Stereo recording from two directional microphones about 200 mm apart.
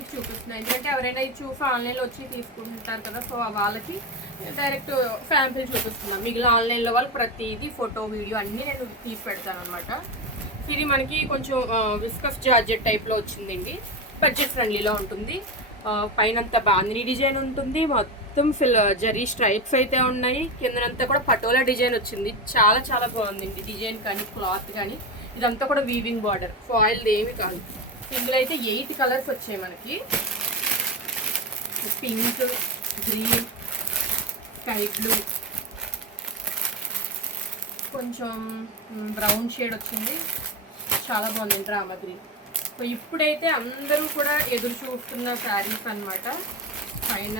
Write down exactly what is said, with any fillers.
చూపిస్తున్నాను. ఎందుకంటే ఎవరైనా ఇది చూసి ఆన్లైన్లో వచ్చి తీసుకుంటారు కదా, సో వాళ్ళకి డైరెక్ట్ శాంపిల్ చూపిస్తున్నాను. మిగిలిన ఆన్లైన్లో వాళ్ళు ప్రతిదీ ఫోటో వీడియో అన్నీ నేను తీసి పెడతాను అనమాట. ఇది మనకి కొంచెం విస్కస్ జార్జెట్ టైప్లో వచ్చిందండి. బడ్జెట్ ఫ్రెండ్లీలో ఉంటుంది. పైనంతా బాందినీ డిజైన్ ఉంటుంది. మొత్తం ఫిల్ జరీ స్ట్రైప్స్ అయితే ఉన్నాయి. కిందనంతా కూడా పటోలా డిజైన్ వచ్చింది. చాలా చాలా బాగుందండి డిజైన్ కానీ క్లాత్ కానీ. ఇదంతా కూడా వీవింగ్ బార్డర్, ఫాయిల్ ఏమి కాదు. ఇందులో అయితే ఎయిట్ కలర్స్ వచ్చాయి మనకి. పింక్, గ్రీన్, స్కై బ్లూ, కొంచెం బ్రౌన్ షేడ్ వచ్చింది. చాలా బాగుంది డ్రామా గ్రీన్. సో ఇప్పుడైతే అందరూ కూడా ఎదురు చూస్తున్న శారీస్ అనమాట. ఫైనల్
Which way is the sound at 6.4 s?
30° left (ahead or behind).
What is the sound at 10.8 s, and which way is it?
A woman's voice, 30° left (ahead or behind).